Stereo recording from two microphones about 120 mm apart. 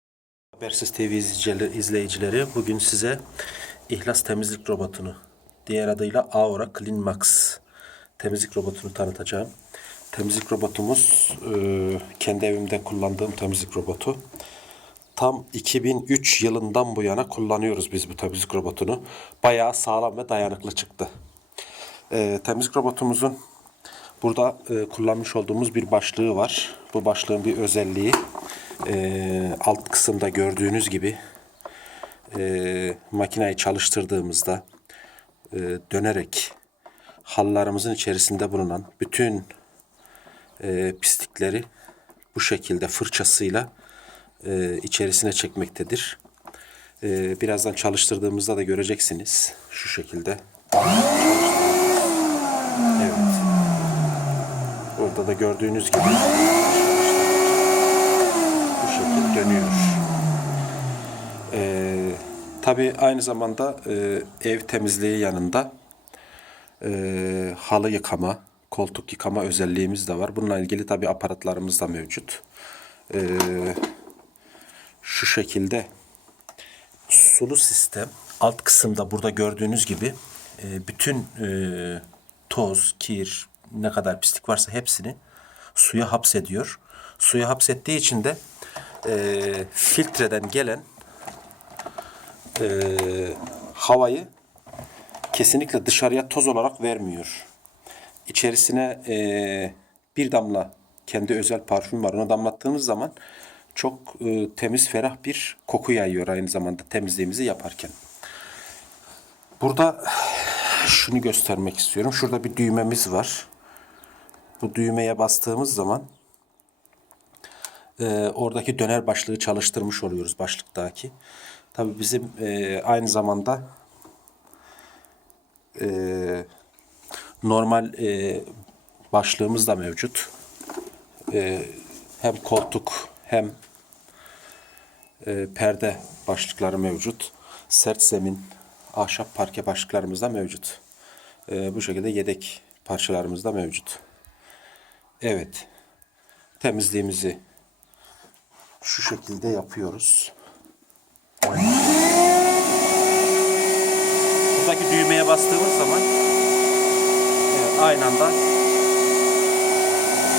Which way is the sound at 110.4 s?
45° right (ahead or behind).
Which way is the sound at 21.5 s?
20° right (ahead or behind).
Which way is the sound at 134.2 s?
Centre (ahead or behind).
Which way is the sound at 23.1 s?
10° right (ahead or behind).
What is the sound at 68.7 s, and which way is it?
Speech, 15° right (ahead or behind).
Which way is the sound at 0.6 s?
10° right (ahead or behind).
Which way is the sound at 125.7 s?
Centre (ahead or behind).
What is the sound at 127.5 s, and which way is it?
Speech, 20° right (ahead or behind).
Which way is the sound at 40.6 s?
Centre (ahead or behind).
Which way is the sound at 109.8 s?
25° right (ahead or behind).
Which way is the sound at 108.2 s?
15° right (ahead or behind).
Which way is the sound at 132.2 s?
5° left (ahead or behind).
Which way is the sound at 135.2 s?
5° left (ahead or behind).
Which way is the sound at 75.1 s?
15° right (ahead or behind).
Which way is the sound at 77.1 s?
Centre (ahead or behind).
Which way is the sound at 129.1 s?
15° right (ahead or behind).